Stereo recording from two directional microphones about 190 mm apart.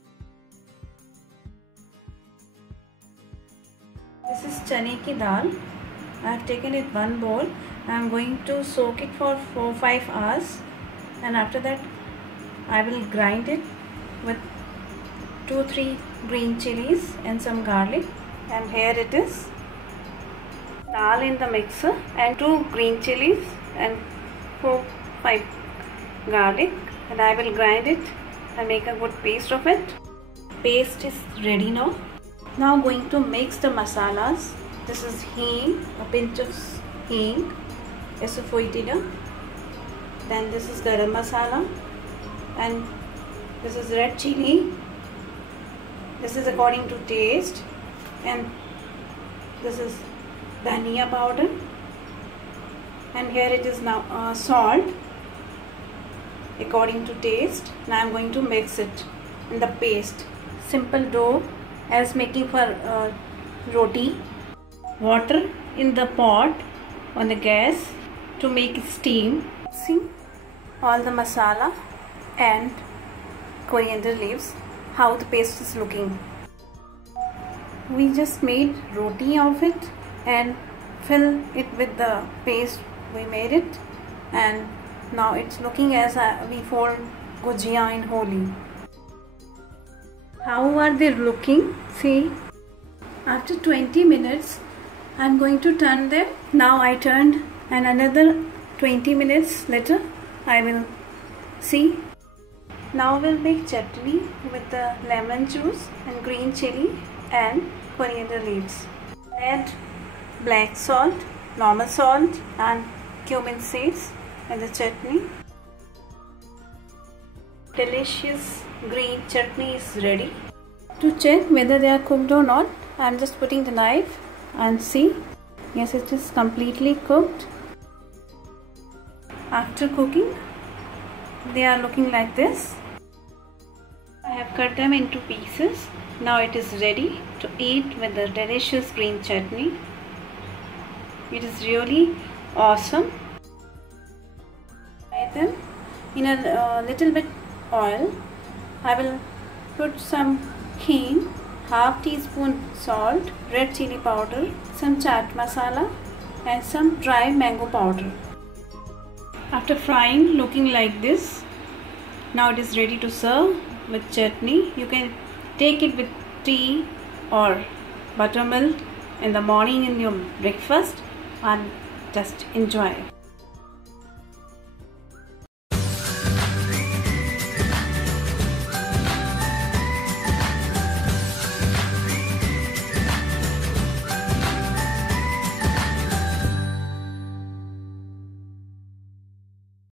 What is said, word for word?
This is chane ki dal. I have taken it one bowl. I am going to soak it for four to five hours, and after that I will grind it with two to three green chilies and some garlic. And here it is. Dal in the mixer and two green chilies and four to five garlic, and I will grind it and make a good paste of it. Paste is ready now. Now going to mix the masalas. This is hing, a pinch of hing, asafoetida. Then this is garam masala, and this is red chili. This is according to taste, and this is dhania powder, and here it is now uh, salt according to taste. Now I am going to mix it in the paste. Simple dough as making for uh, roti. Water in the pot on the gas to make it steam. See all the masala and coriander leaves, how the paste is looking. We just made roti of it and fill it with the paste we made it, and now it's looking as a, we fold gujia in Holi. How are they looking? See, after twenty minutes I'm going to turn them. Now I turned, and another twenty minutes later I will see. Now we'll make chutney with the lemon juice and green chili and coriander leaves. Add black salt, normal salt and cumin seeds in the chutney. Delicious green chutney is ready. To check whether they are cooked or not, I am just putting the knife and see. Yes, it is completely cooked. After cooking, they are looking like this. I have cut them into pieces. Now it is ready to eat with the delicious green chutney. It is really awesome. Fry them in a uh, little bit oil. I will put some hing, half teaspoon salt, red chili powder, some chaat masala and some dry mango powder. After frying, looking like this, now it is ready to serve with chutney. You can take it with tea or buttermilk in the morning in your breakfast and just enjoy it.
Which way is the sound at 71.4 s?
15° right (ahead or behind).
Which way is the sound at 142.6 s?
5° right (ahead or behind).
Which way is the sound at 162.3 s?
20° right (ahead or behind).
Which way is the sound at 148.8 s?
Centre (ahead or behind).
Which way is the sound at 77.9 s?
15° right (ahead or behind).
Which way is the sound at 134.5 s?
5° right (ahead or behind).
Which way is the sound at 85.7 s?
20° right (ahead or behind).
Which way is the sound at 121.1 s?
25° right (ahead or behind).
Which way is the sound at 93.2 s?
45° right (ahead or behind).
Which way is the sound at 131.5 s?
15° right (ahead or behind).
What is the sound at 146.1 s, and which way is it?
A woman's voice, centre (ahead or behind).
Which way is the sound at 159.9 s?
25° right (ahead or behind).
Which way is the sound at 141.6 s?
5° right (ahead or behind).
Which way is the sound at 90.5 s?
Centre (ahead or behind).